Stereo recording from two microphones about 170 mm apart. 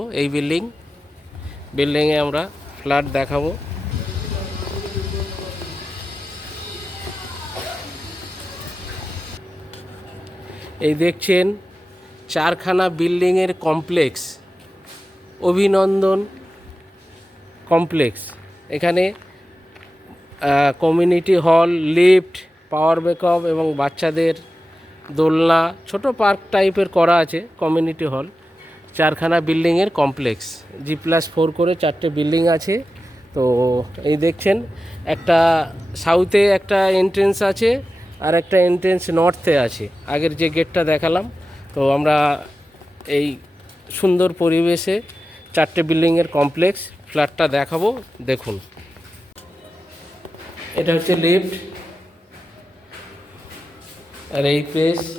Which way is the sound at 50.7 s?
15° right (ahead or behind).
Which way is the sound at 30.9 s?
15° right (ahead or behind).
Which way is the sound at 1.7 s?
5° right (ahead or behind).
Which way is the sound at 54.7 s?
10° left (ahead or behind).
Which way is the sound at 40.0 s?
10° left (ahead or behind).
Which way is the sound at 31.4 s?
35° right (ahead or behind).